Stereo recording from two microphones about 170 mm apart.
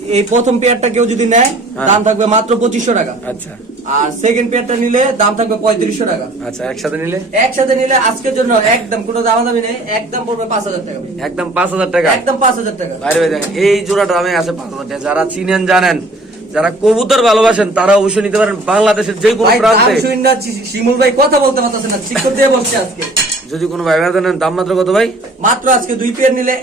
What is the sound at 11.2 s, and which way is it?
A man's voice, 5° right (ahead or behind).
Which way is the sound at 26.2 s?
55° right (ahead or behind).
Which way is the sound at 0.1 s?
45° right (ahead or behind).